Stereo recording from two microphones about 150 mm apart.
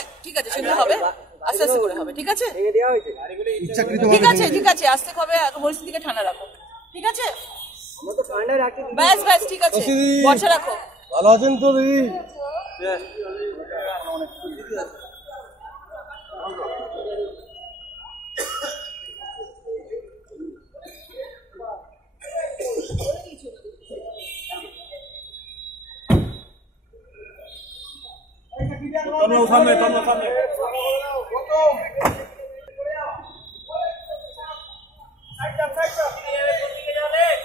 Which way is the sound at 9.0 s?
5° left (ahead or behind).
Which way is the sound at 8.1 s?
50° right (ahead or behind).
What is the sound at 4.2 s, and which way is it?
A woman's voice, 15° left (ahead or behind).